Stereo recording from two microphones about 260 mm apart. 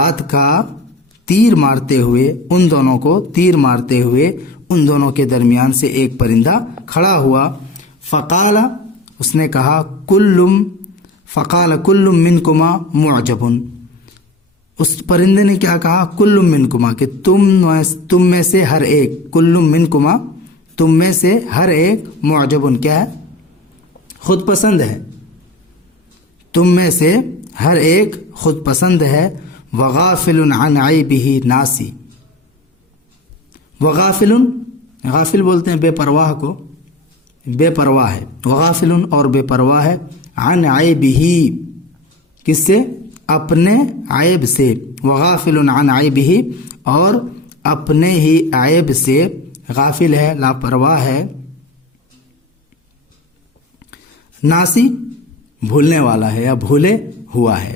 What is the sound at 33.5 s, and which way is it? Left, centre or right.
Speech, left.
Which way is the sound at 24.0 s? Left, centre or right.
Left.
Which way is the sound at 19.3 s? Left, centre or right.
Left.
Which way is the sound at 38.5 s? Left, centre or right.
Left.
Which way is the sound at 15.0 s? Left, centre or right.
Left.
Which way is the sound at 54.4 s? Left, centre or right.
Left.